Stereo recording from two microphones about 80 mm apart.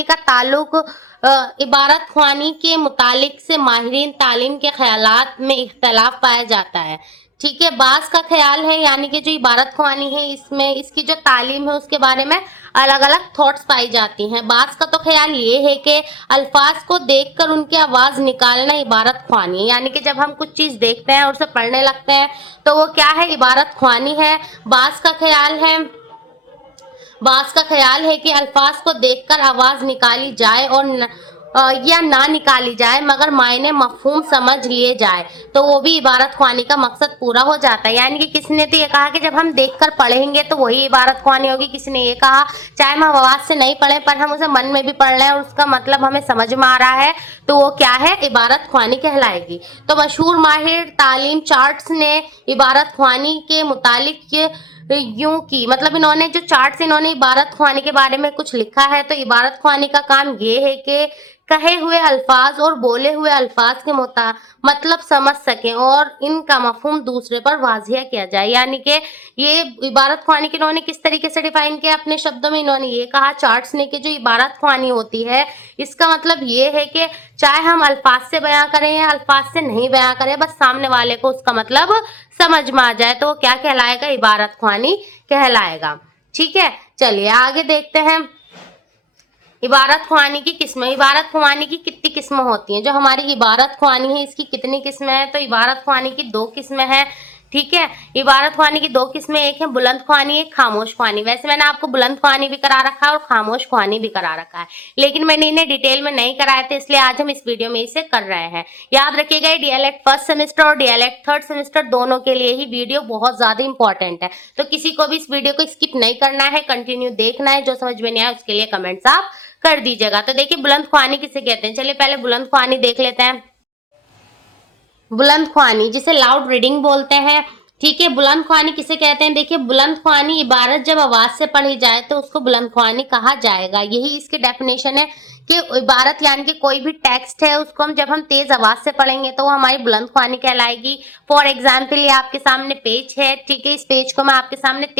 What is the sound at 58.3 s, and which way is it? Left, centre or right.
A woman's voice, right.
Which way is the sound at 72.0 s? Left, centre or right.
Right.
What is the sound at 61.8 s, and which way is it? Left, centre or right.
A woman's voice, right.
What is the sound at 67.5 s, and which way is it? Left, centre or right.
A woman's voice, right.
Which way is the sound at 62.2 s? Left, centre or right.
Right.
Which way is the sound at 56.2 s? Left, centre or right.
Right.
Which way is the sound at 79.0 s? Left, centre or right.
Right.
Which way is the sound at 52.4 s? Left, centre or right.
Right.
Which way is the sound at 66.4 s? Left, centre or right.
Right.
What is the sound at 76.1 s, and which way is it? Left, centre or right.
A woman's voice, right.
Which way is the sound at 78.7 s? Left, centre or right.
Right.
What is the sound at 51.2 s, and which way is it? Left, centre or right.
A woman's voice, right.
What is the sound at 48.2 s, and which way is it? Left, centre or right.
A woman's voice, right.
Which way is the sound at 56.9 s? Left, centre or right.
Right.